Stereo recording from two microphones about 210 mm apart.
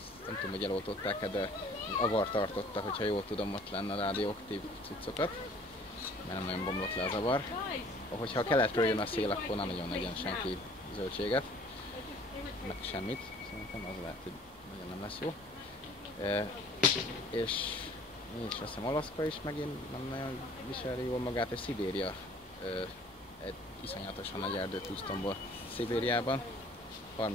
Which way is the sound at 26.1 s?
25° left (ahead or behind).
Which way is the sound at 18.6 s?
20° left (ahead or behind).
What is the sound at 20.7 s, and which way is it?
Speech, 20° left (ahead or behind).